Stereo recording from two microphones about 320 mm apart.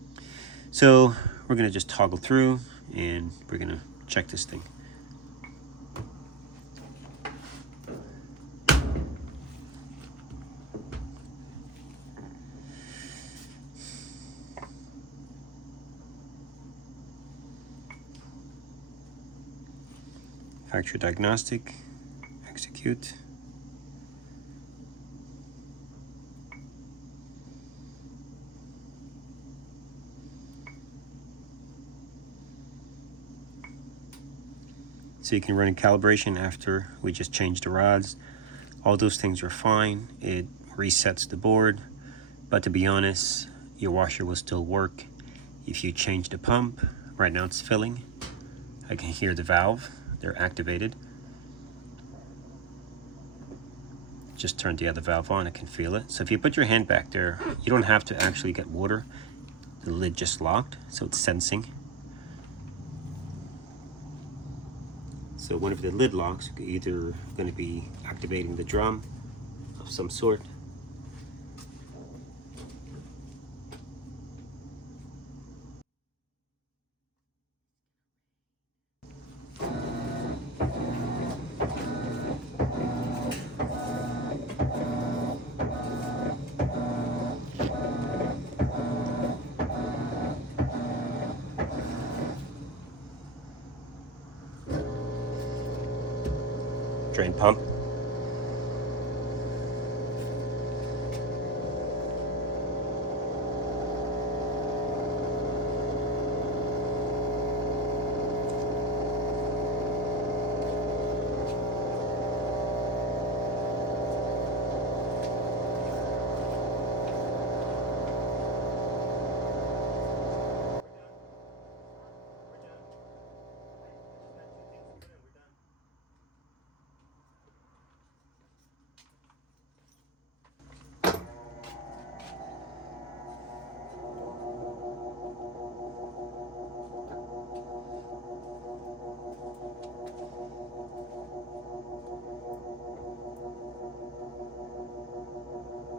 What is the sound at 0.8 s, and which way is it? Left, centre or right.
Speech, centre.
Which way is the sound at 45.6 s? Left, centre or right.
Right.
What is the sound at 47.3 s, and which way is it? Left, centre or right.
Speech, centre.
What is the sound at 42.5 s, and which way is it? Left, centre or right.
Speech, right.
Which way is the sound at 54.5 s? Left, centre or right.
Centre.